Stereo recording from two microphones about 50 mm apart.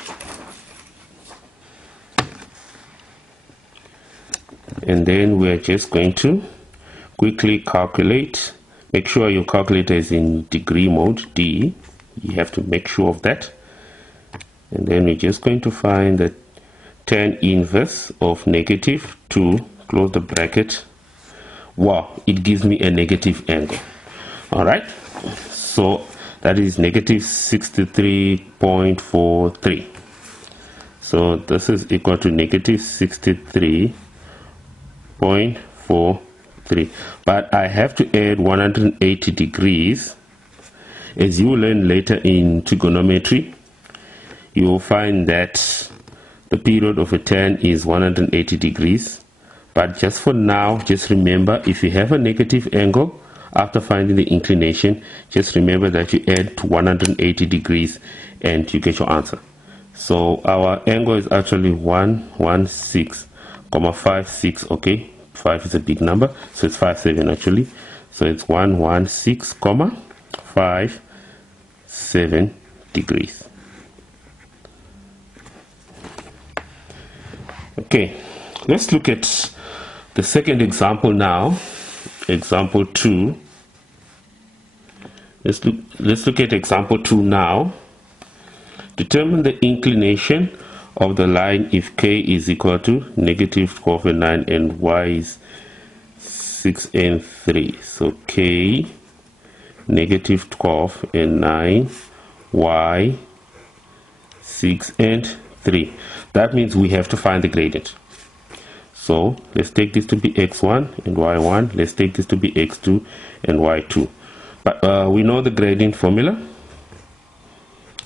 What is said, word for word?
And then we're just going to quickly calculate. Make sure your calculator is in degree mode, D. You have to make sure of that. And then we're just going to find the tan inverse of negative two, close the bracket. Wow, it gives me a negative angle. All right, so that is negative sixty-three point four three. So this is equal to negative sixty-three point four three. But I have to add one hundred eighty degrees. As you learn later in trigonometry, you will find that the period of a tan is one hundred eighty degrees. But just for now, just remember, if you have a negative angle, after finding the inclination, just remember that you add to one hundred eighty degrees and you get your answer. So our angle is actually one hundred sixteen point five six. Okay, five is a big number, so it's five seven actually. So it's one hundred sixteen point five seven degrees. Okay, let's look at the second example now. Example two. Let's look, let's look at example two now. Determine the inclination of the line if k is equal to negative twelve and nine and y is six and three. So k, negative twelve and nine, y, six and three. That means we have to find the gradient. So let's take this to be x one and y one. Let's take this to be x two and y two. But uh, we know the gradient formula.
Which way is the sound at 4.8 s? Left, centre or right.
Right.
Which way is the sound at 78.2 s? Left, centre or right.
Centre.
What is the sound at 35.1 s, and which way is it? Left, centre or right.
A man's voice, right.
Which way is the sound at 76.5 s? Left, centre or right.
Right.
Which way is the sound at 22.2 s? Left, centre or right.
Right.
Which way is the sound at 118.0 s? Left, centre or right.
Right.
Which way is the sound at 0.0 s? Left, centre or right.
Right.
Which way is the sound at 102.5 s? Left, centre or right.
Right.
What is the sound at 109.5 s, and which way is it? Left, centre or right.
Speech, right.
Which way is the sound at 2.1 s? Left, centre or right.
Right.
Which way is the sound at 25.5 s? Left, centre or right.
Right.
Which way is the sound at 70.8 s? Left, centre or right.
Right.